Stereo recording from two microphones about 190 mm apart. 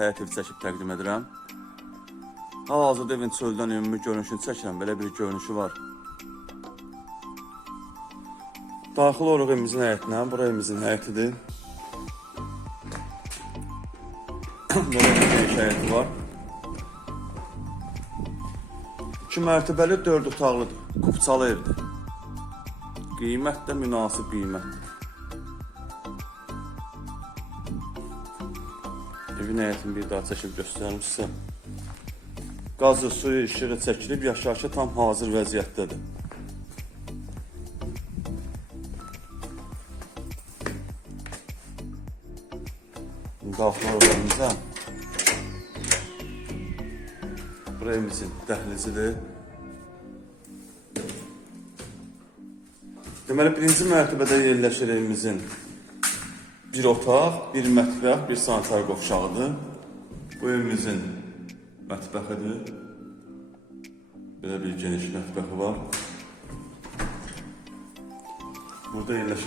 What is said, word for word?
həyat evi çəkib təqdim edirəm. Hal-hazırda evin çöldən ümumi görünüşünü çəkirəm. Belə bir görünüşü var. Daxil oluruq evimizin həyətinə. Bura evimizin həyətidir. Belə bir geniş həyəti var. İki mərtəbəli, dörd otaqlıdır. Kupçalı evdir. Qiymət də münasib qiymətdir. Evin həyətini bir daha çəkib göstərim sizə. Qazı, suyu, işığı çəkilib, yaşayışa tam hazır vəziyyətdədir. Daxil evimizə. Bura evimizin dəhlizidir. Deməli, birinci mərtəbədə yerləşir evimizin bir otaq, bir mətbəx, bir sanitar qovşağıdır. Bu evimizin mətbəxidir. Belə bir geniş mətbəxi var. Burada yerləşir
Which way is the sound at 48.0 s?
Centre (ahead or behind).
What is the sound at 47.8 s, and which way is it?
Speech, 20° right (ahead or behind).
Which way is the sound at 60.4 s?
10° right (ahead or behind).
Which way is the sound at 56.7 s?
20° right (ahead or behind).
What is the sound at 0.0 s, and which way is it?
Speech, centre (ahead or behind).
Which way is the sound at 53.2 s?
15° right (ahead or behind).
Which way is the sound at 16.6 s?
Centre (ahead or behind).